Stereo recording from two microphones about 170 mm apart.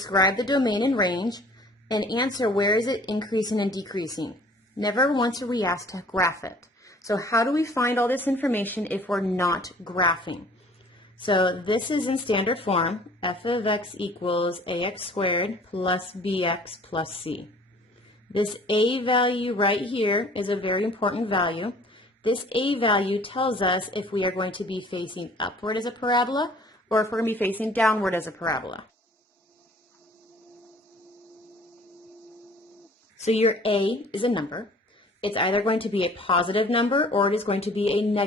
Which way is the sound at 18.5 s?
30° left (ahead or behind).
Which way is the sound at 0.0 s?
25° left (ahead or behind).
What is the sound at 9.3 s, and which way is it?
A woman's voice, 20° left (ahead or behind).